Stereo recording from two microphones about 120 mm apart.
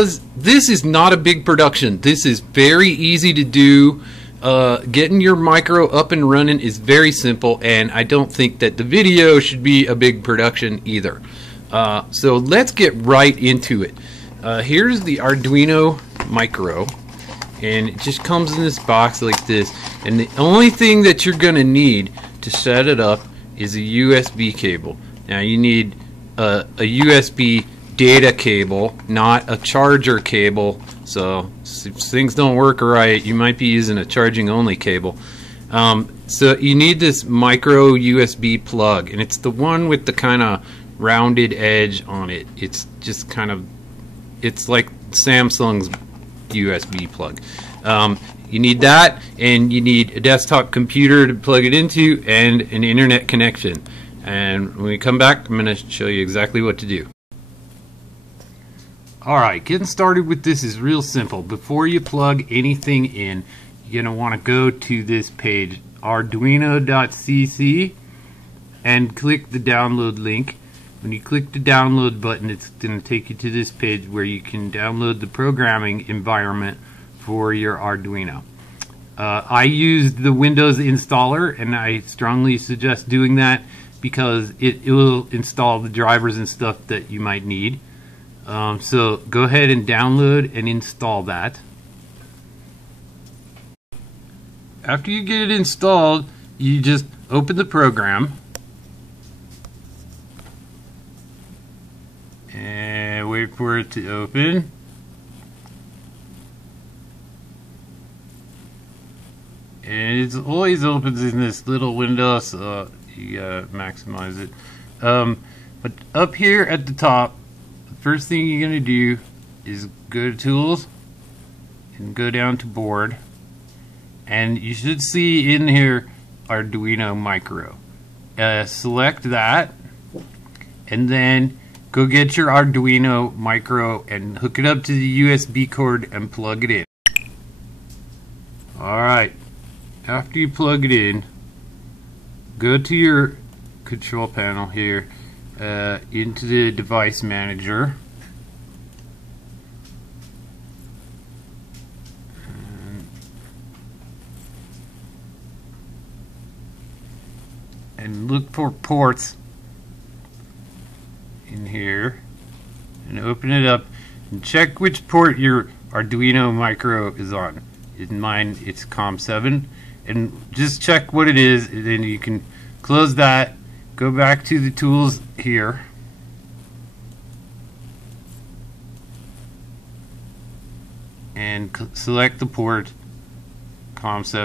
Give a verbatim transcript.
This is not a big production. This is very easy to do. Uh, getting your micro up and running is very simple, and I don't think that the video should be a big production either. Uh, so let's get right into it. Uh, here's the Arduino micro, and it just comes in this box like this, and the only thing that you're going to need to set it up is a U S B cable. Now you need a, a U S B data cable, not a charger cable. So if things don't work right, you might be using a charging only cable. Um, so you need this micro U S B plug, and it's the one with the kind of rounded edge on it. It's just kind of, it's like Samsung's U S B plug. Um, you need that, and you need a desktop computer to plug it into, and an internet connection. And when we come back, I'm going to show you exactly what to do. Alright, getting started with this is real simple. Before you plug anything in, you're going to want to go to this page, arduino dot c c, and click the download link. When you click the download button, it's going to take you to this page where you can download the programming environment for your Arduino. Uh, I used the Windows installer, and I strongly suggest doing that because it, it will install the drivers and stuff that you might need. Um, so go ahead and download and install that. After you get it installed, you just open the program. And wait for it to open. And it always opens in this little window, so you gotta maximize it. Um, but up here at the top, the first thing you're gonna do is go to Tools and go down to Board, and you should see in here Arduino Micro. Uh, select that, and then go get your Arduino Micro and hook it up to the U S B cord and plug it in. Alright, after you plug it in, go to your control panel here, uh, into the device manager, and, and look for ports in here, and open it up and check which port your Arduino Micro is on. In mine, it's COM seven, and just check what it is, and then you can close that, go back to the tools here, and select the port COM seven.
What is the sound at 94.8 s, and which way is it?
Speech, 5° left (ahead or behind).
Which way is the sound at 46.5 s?
5° right (ahead or behind).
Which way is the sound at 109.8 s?
15° left (ahead or behind).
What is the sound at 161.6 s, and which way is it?
Speech, 10° left (ahead or behind).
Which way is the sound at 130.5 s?
10° left (ahead or behind).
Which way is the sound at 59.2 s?
Centre (ahead or behind).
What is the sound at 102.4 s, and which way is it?
Cattle, 15° left (ahead or behind).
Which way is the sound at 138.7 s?
30° left (ahead or behind).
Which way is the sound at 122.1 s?
10° left (ahead or behind).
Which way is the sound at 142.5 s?
30° left (ahead or behind).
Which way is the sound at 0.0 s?
Centre (ahead or behind).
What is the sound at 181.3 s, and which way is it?
Speech, 10° left (ahead or behind).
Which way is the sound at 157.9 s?
15° left (ahead or behind).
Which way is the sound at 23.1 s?
5° right (ahead or behind).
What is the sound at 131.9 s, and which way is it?
Speech, 15° left (ahead or behind).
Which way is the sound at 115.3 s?
15° left (ahead or behind).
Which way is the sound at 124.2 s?
10° left (ahead or behind).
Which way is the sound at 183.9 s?
10° left (ahead or behind).